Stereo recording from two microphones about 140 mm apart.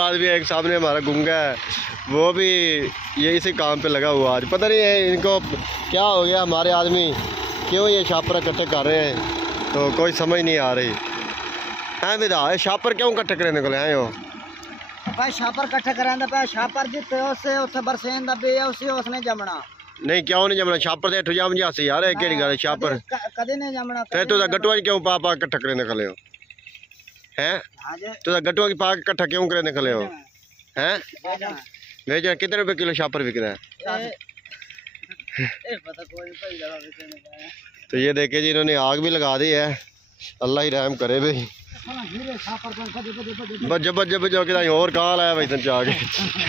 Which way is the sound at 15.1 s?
40° left (ahead or behind).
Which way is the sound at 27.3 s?
10° left (ahead or behind).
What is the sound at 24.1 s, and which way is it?
Speech, 10° left (ahead or behind).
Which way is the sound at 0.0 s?
10° left (ahead or behind).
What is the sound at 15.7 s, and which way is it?
Speech, 25° left (ahead or behind).